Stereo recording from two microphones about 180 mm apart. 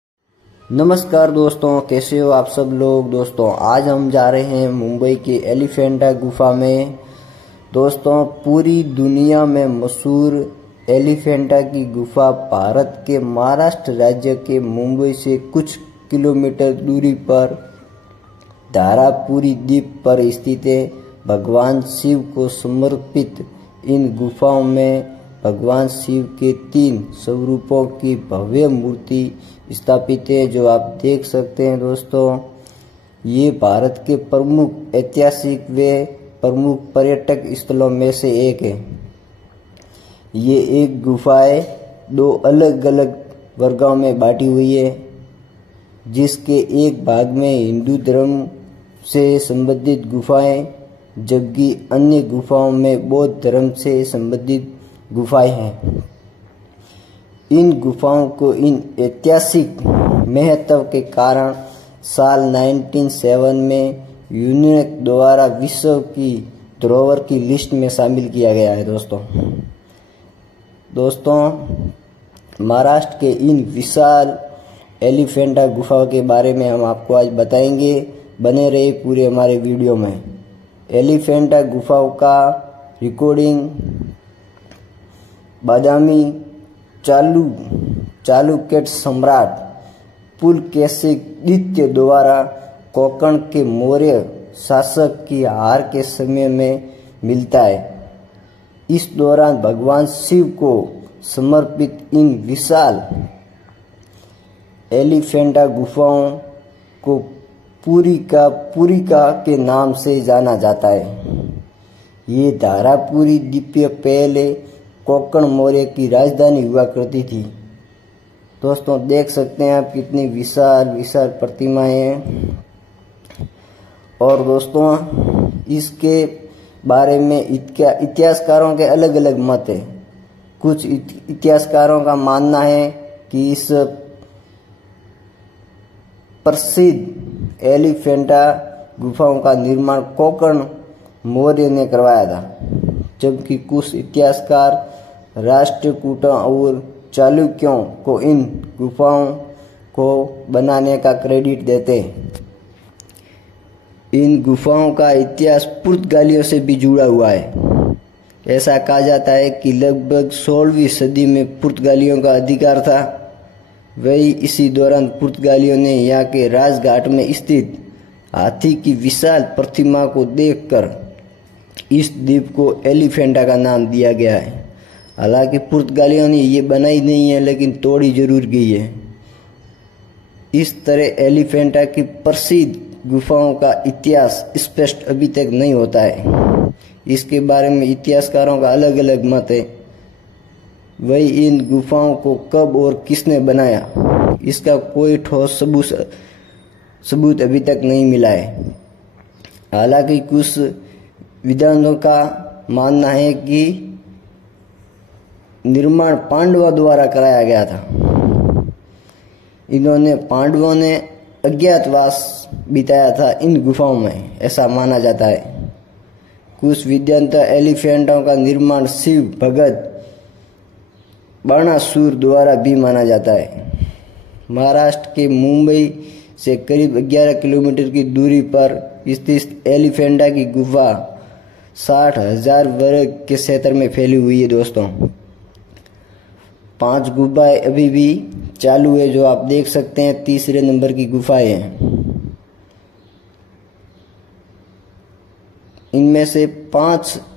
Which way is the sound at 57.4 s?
25° left (ahead or behind).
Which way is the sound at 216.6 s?
45° left (ahead or behind).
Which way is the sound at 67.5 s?
25° left (ahead or behind).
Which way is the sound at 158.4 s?
50° left (ahead or behind).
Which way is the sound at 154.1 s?
55° left (ahead or behind).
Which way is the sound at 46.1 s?
25° left (ahead or behind).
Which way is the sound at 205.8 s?
40° left (ahead or behind).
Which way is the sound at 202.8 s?
50° left (ahead or behind).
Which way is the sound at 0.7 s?
30° left (ahead or behind).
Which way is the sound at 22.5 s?
20° left (ahead or behind).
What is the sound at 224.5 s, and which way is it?
Speech, 50° left (ahead or behind).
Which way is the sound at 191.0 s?
50° left (ahead or behind).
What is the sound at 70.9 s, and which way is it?
Speech, 25° left (ahead or behind).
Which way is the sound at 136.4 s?
20° left (ahead or behind).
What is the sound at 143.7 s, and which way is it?
A man's voice, 25° left (ahead or behind).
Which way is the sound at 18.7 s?
25° left (ahead or behind).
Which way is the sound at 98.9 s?
20° left (ahead or behind).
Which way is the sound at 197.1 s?
50° left (ahead or behind).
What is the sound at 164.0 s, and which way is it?
Speech, 50° left (ahead or behind).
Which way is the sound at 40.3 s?
25° left (ahead or behind).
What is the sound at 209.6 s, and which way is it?
Speech, 50° left (ahead or behind).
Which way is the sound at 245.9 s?
40° left (ahead or behind).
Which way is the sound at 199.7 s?
45° left (ahead or behind).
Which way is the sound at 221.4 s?
45° left (ahead or behind).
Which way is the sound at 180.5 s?
50° left (ahead or behind).